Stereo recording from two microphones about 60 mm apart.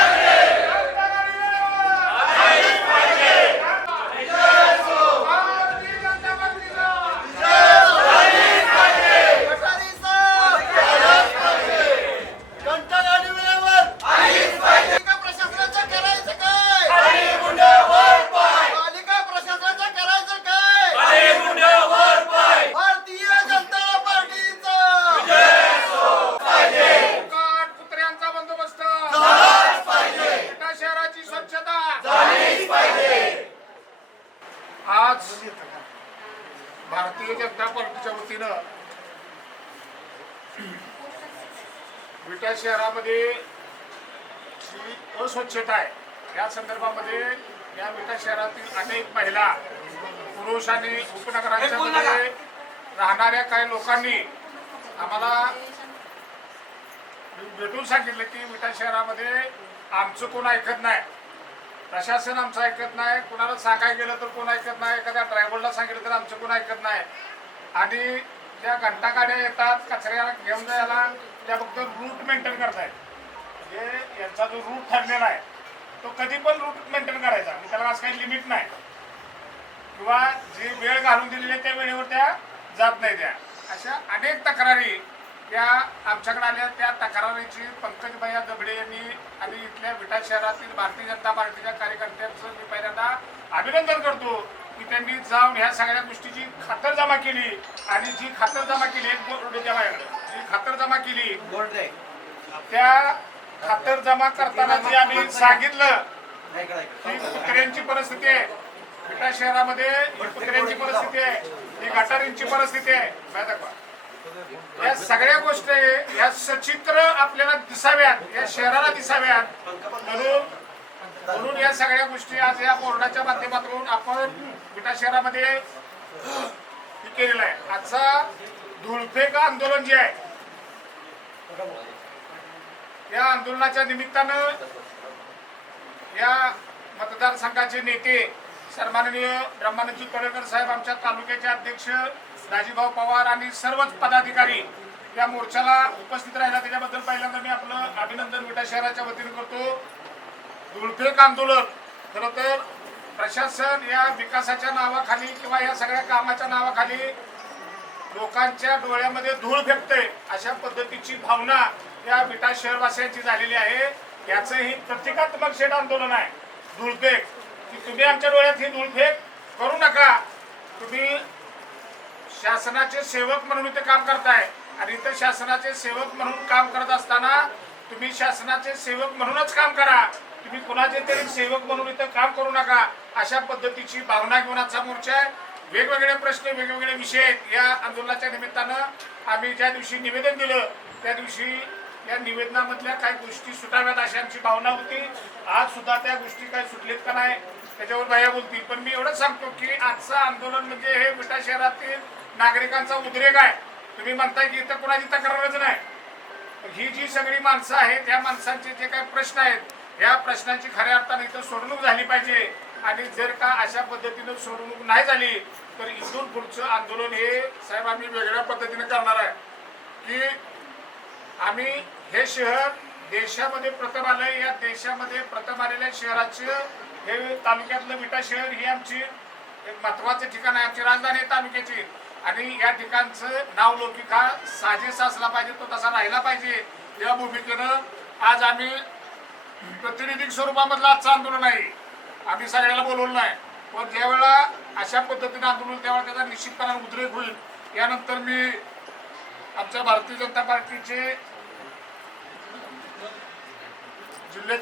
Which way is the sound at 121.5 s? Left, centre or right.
Centre.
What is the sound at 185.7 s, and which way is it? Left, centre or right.
A man's voice, centre.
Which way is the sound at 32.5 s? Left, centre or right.
Right.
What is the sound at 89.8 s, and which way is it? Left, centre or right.
Speech, centre.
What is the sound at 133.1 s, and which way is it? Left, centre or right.
A woman's voice, centre.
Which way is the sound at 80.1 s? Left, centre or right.
Centre.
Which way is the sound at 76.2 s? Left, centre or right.
Centre.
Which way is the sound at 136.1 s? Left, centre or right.
Centre.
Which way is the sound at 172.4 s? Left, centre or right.
Centre.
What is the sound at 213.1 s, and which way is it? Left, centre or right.
A woman's voice, centre.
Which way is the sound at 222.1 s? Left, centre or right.
Centre.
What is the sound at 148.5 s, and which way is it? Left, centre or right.
Speech, centre.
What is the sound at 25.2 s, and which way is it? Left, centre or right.
Battle cry, left.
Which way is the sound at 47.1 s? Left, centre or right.
Centre.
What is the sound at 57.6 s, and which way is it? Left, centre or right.
A man's voice, centre.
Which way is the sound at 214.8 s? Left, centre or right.
Centre.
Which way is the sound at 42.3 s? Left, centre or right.
Centre.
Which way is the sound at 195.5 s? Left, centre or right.
Centre.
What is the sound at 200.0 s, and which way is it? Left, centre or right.
A man's voice, centre.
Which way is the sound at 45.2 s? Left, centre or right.
Centre.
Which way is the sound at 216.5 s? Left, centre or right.
Centre.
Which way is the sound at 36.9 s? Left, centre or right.
Centre.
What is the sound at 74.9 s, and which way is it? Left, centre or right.
Speech, centre.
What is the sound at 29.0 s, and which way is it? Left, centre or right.
Battle cry, centre.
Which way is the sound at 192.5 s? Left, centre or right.
Centre.